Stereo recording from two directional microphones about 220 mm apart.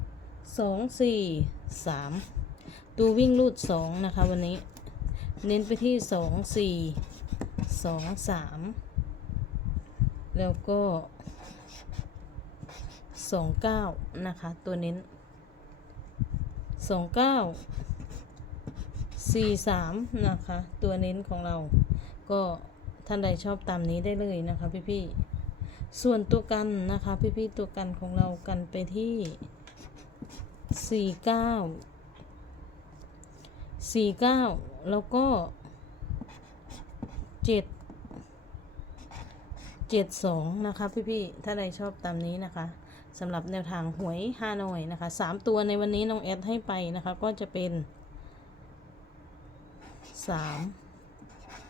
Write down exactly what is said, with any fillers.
สองสี่สามตัววิ่งรูดสองนะคะวันนี้เน้นไปที่สองสี่สองสามแล้วก็สองเก้านะคะตัวเน้นสองเก้าสี่สามนะคะตัวเน้นของเราก็ท่านใดชอบตามนี้ได้เลยนะคะพี่ๆส่วนตัวกันนะคะพี่ๆตัวกันของเรากันไปที่สี่เก้าสี่เก้าแล้วก็เจ็ดเจ็ดสองนะคะพี่ๆถ้าใดชอบตามนี้นะคะสำหรับแนวทางหวยฮานอยนะคะสามตัวในวันนี้น้องแอดให้ไปนะคะก็จะเป็นสาม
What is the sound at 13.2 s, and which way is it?
Speech, 30° left (ahead or behind).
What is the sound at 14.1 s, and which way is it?
A woman's voice, 5° left (ahead or behind).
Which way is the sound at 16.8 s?
30° left (ahead or behind).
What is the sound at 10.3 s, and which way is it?
Speech, 30° left (ahead or behind).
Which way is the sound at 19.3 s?
25° left (ahead or behind).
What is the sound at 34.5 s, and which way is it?
Speech, 30° left (ahead or behind).